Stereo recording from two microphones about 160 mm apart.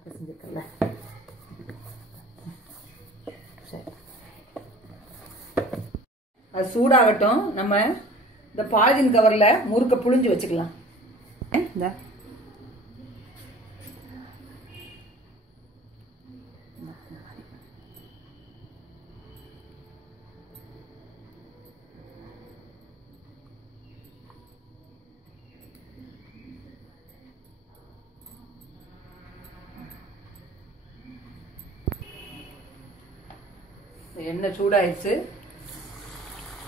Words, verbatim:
செஞ்சுருக்கல. சரி, அது சூடாகட்டும். நம்ம இந்த பாலிதீன் கவர்ல முறுக்க புழிஞ்சு வச்சுக்கலாம். இந்த எண்ணெய் சூடாயிடுச்சு.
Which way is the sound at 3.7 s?
25° left (ahead or behind).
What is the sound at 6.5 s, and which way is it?
A woman's voice, 50° left (ahead or behind).